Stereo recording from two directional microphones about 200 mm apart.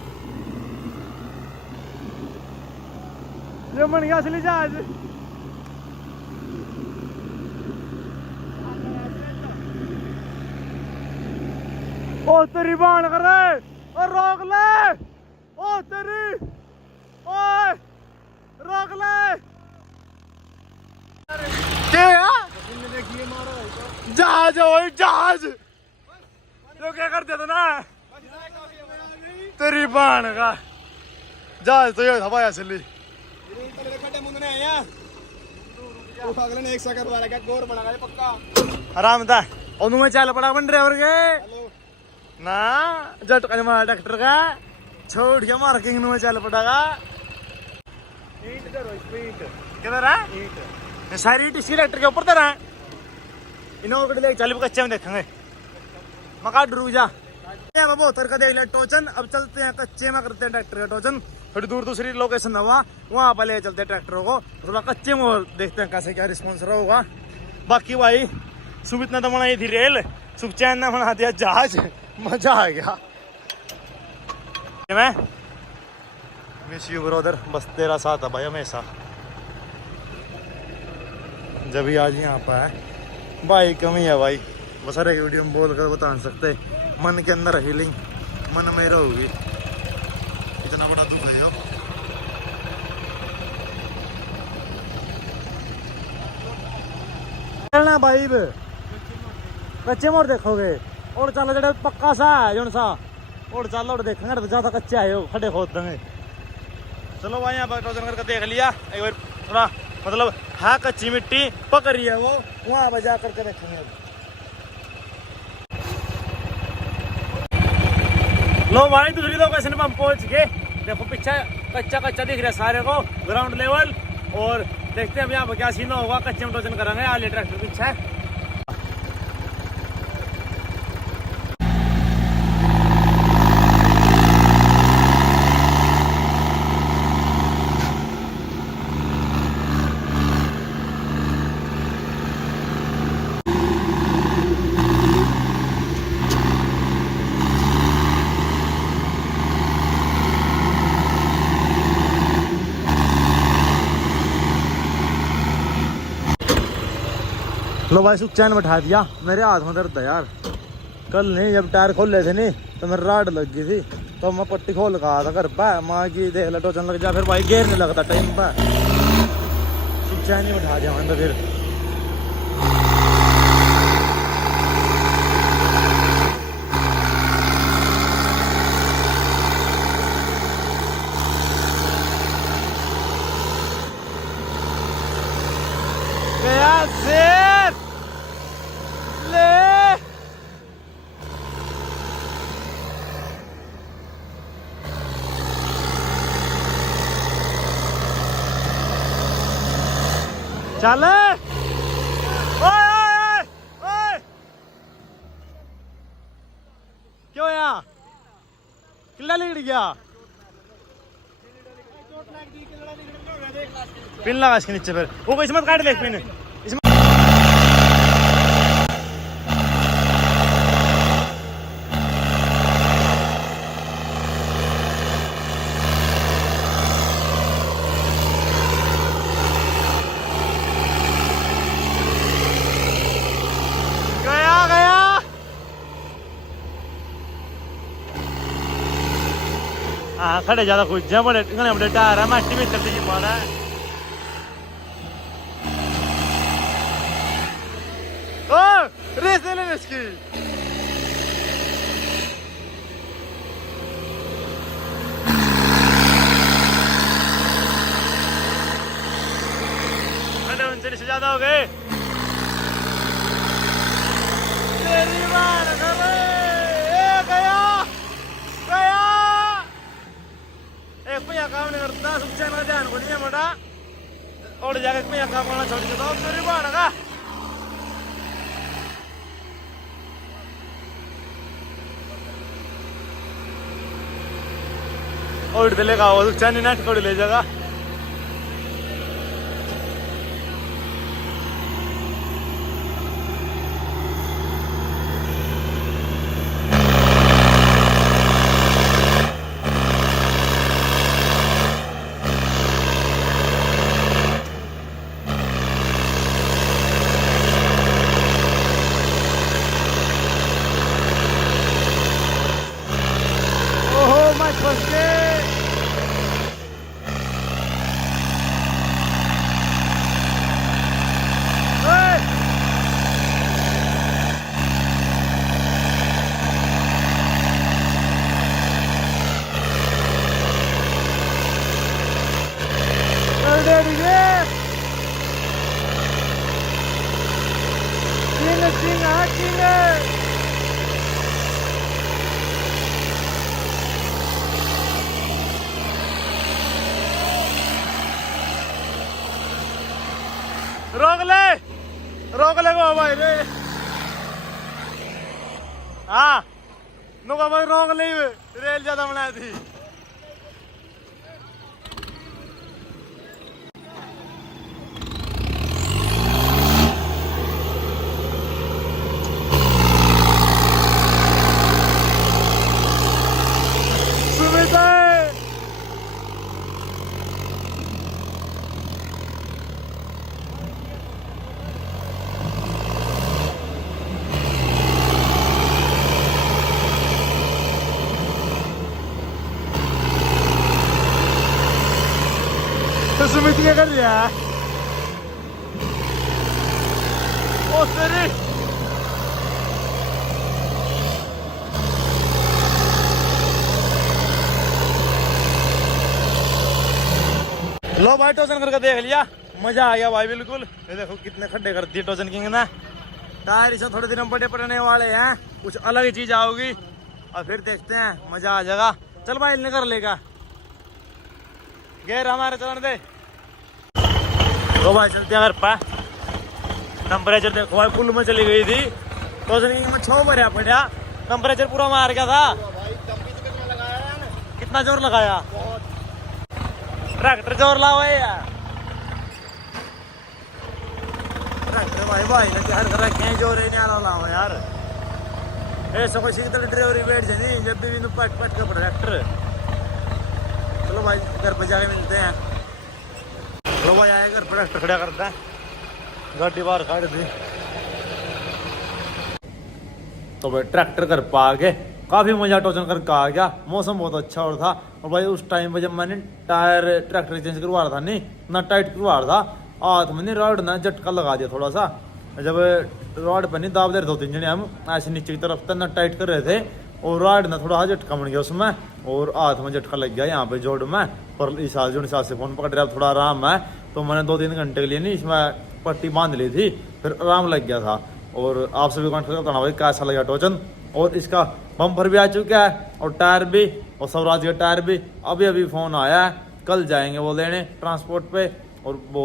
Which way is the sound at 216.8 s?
Centre (ahead or behind).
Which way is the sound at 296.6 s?
Centre (ahead or behind).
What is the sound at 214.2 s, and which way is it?
Speech, centre (ahead or behind).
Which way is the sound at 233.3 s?
30° right (ahead or behind).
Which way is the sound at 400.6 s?
30° right (ahead or behind).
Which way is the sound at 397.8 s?
Centre (ahead or behind).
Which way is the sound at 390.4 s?
35° right (ahead or behind).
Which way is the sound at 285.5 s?
5° left (ahead or behind).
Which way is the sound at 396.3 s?
30° right (ahead or behind).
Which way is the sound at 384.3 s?
45° right (ahead or behind).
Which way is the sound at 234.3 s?
Centre (ahead or behind).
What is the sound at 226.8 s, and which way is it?
Vehicle, 30° right (ahead or behind).